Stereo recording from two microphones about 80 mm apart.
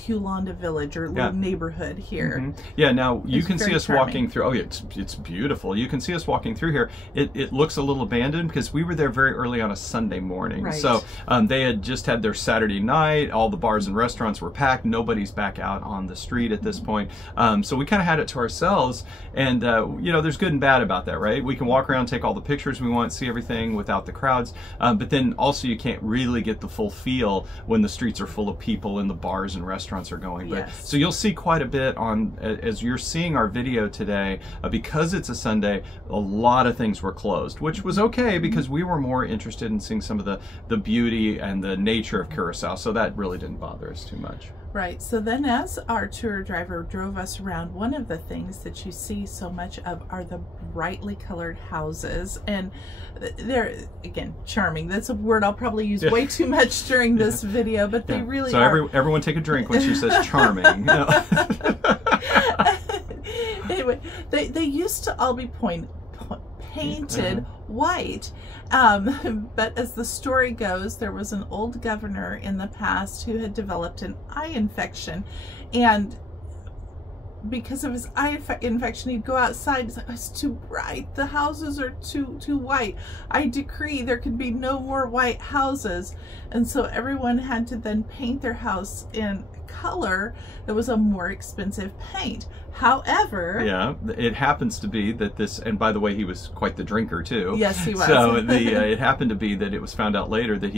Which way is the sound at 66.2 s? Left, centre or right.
Left.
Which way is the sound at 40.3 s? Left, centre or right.
Centre.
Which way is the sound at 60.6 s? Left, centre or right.
Left.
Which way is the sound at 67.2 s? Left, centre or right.
Left.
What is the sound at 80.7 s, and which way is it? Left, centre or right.
A woman's voice, left.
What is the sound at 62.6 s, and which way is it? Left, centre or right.
Chuckle, left.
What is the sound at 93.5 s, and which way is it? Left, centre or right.
Speech, centre.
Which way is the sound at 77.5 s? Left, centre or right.
Left.